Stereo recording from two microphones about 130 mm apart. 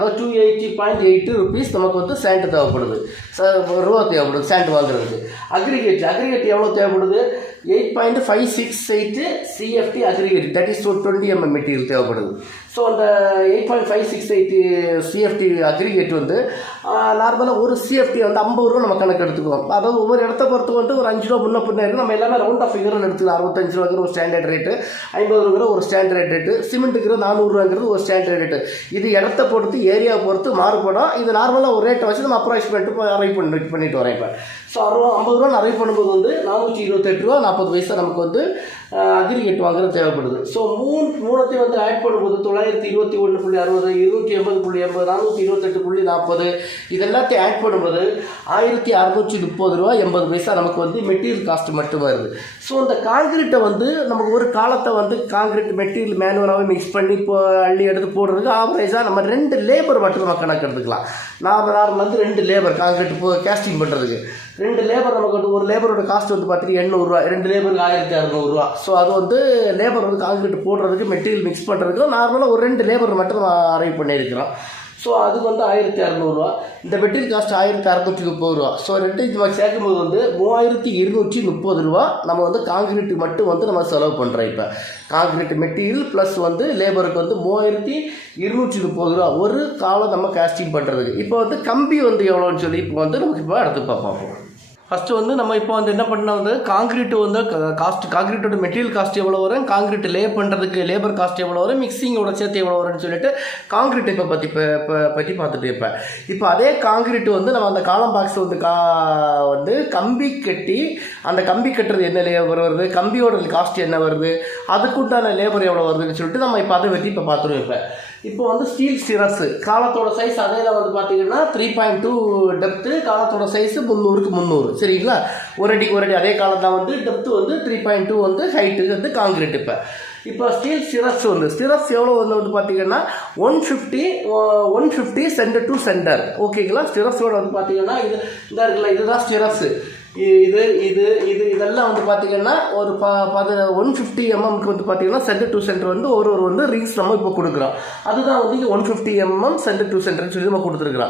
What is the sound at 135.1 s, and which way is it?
Speech, 20° left (ahead or behind).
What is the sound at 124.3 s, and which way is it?
A woman's voice, 30° left (ahead or behind).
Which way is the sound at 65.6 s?
25° left (ahead or behind).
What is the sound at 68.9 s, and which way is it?
A man's voice, 30° left (ahead or behind).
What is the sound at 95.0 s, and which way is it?
Speech, centre (ahead or behind).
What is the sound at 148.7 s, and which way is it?
Speech, 20° left (ahead or behind).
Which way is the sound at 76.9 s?
30° left (ahead or behind).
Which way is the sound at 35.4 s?
30° left (ahead or behind).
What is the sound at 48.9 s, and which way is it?
Speech, 45° left (ahead or behind).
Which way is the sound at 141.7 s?
40° left (ahead or behind).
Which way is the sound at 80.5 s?
35° left (ahead or behind).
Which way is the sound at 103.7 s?
10° left (ahead or behind).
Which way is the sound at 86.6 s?
25° left (ahead or behind).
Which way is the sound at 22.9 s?
25° left (ahead or behind).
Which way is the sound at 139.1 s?
35° left (ahead or behind).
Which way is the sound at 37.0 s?
35° left (ahead or behind).